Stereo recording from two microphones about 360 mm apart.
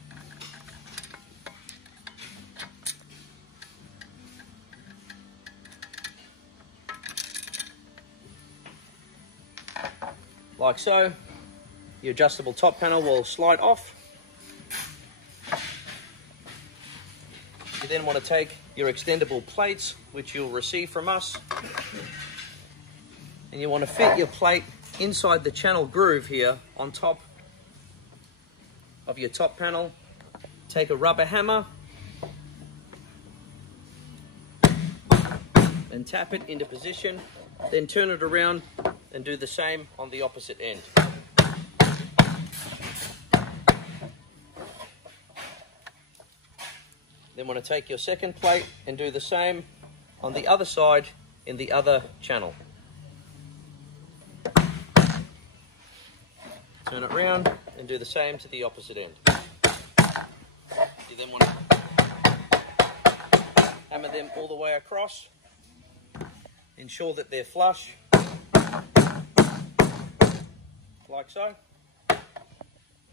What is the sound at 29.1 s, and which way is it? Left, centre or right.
Speech, centre.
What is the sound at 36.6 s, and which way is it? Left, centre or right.
Speech, centre.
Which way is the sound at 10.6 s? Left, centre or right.
Centre.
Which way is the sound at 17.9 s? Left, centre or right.
Centre.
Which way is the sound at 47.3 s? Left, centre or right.
Centre.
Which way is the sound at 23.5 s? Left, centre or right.
Centre.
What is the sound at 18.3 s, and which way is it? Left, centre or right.
Speech, centre.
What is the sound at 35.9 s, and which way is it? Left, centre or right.
Speech, centre.